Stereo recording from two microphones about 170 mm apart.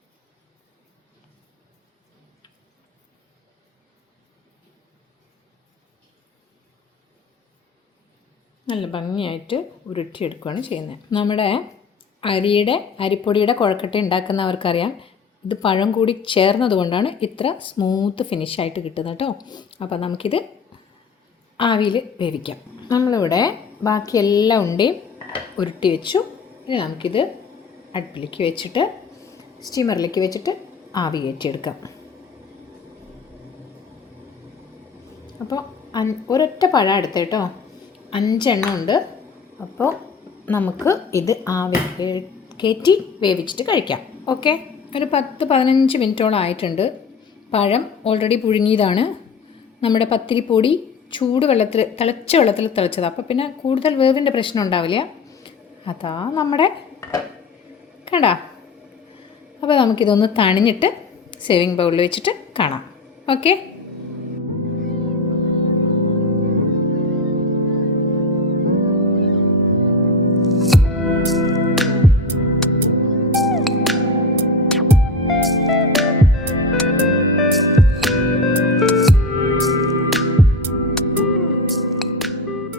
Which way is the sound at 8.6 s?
30° left (ahead or behind).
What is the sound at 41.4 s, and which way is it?
A woman's voice, 20° left (ahead or behind).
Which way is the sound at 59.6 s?
30° left (ahead or behind).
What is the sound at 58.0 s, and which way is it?
A woman's voice, 30° left (ahead or behind).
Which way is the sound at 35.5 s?
25° left (ahead or behind).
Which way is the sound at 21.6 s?
30° left (ahead or behind).